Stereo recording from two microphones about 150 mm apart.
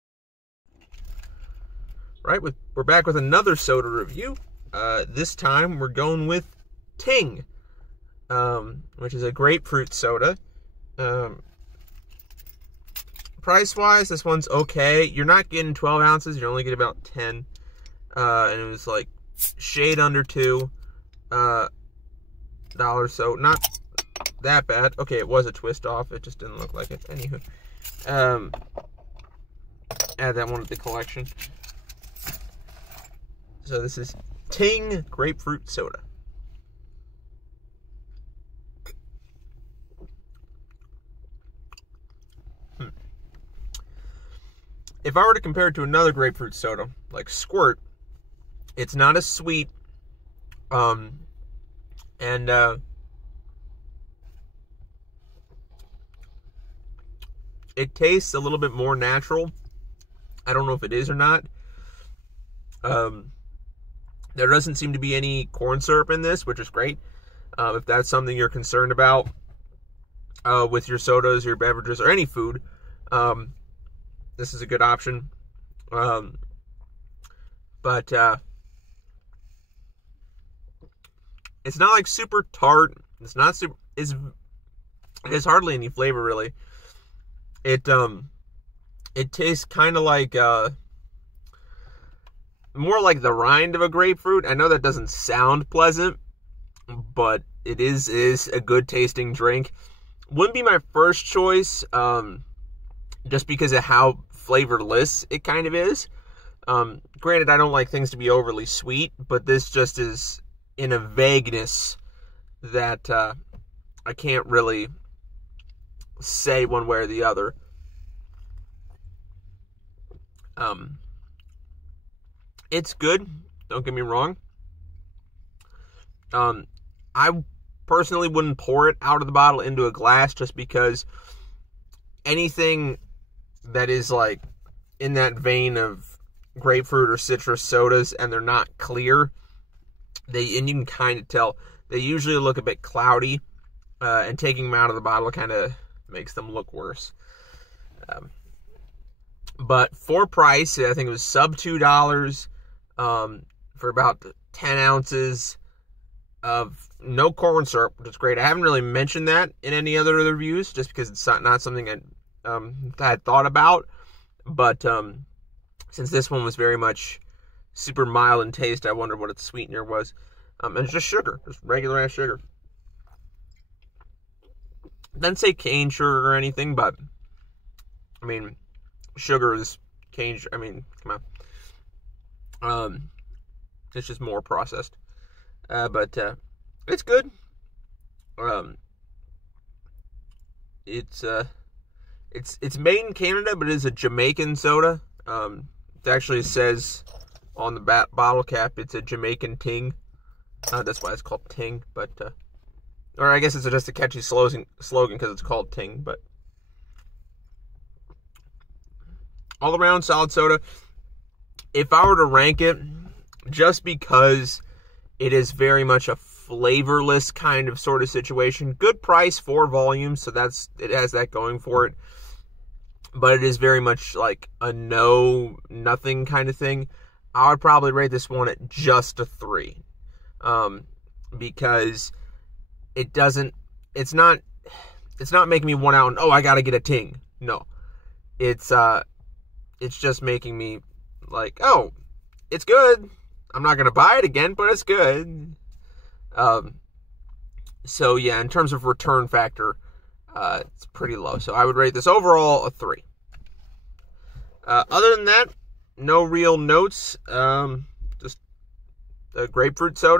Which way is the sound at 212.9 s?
15° left (ahead or behind).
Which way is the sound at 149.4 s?
20° left (ahead or behind).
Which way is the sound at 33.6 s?
25° left (ahead or behind).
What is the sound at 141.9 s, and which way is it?
A man's voice, 20° left (ahead or behind).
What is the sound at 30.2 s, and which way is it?
Speech, 10° left (ahead or behind).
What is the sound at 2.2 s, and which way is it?
Speech, 15° left (ahead or behind).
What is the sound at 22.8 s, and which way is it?
Speech, 20° left (ahead or behind).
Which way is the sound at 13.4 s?
20° left (ahead or behind).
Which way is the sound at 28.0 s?
10° left (ahead or behind).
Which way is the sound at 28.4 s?
5° right (ahead or behind).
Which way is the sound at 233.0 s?
15° left (ahead or behind).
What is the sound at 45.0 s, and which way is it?
Speech, 20° left (ahead or behind).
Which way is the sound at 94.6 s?
15° left (ahead or behind).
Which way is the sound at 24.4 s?
20° left (ahead or behind).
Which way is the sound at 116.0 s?
15° left (ahead or behind).